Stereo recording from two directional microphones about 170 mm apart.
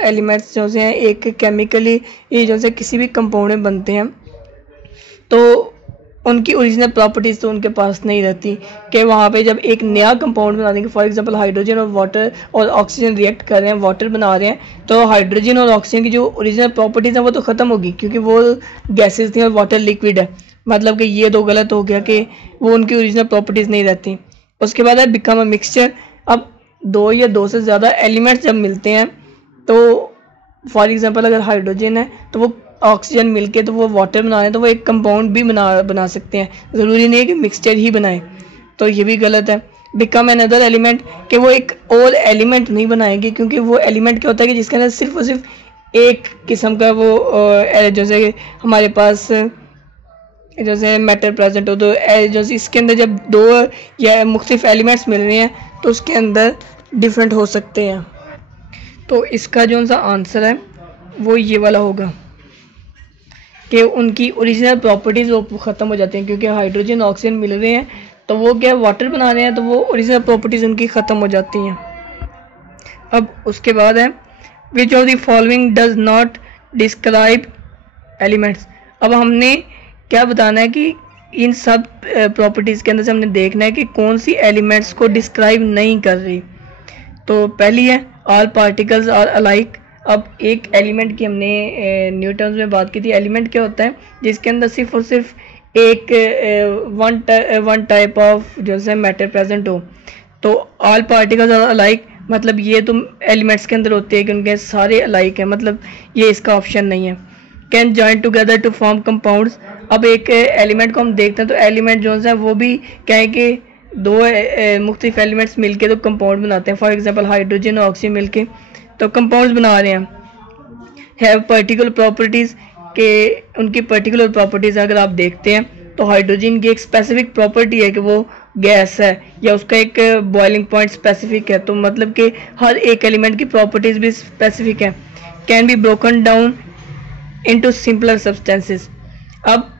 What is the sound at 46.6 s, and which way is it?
Speech, 30° right (ahead or behind).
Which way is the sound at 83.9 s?
45° right (ahead or behind).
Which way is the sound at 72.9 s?
55° right (ahead or behind).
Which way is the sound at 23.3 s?
30° right (ahead or behind).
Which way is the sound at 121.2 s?
55° right (ahead or behind).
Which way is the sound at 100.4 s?
55° right (ahead or behind).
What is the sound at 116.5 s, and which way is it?
Speech, 55° right (ahead or behind).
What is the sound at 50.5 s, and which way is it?
Speech, 30° right (ahead or behind).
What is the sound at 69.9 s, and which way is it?
Speech, 35° right (ahead or behind).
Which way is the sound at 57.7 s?
35° right (ahead or behind).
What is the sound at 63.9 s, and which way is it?
Speech, 40° right (ahead or behind).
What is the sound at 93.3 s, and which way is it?
Speech, 50° right (ahead or behind).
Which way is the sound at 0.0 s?
30° right (ahead or behind).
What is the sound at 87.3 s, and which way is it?
Speech, 60° right (ahead or behind).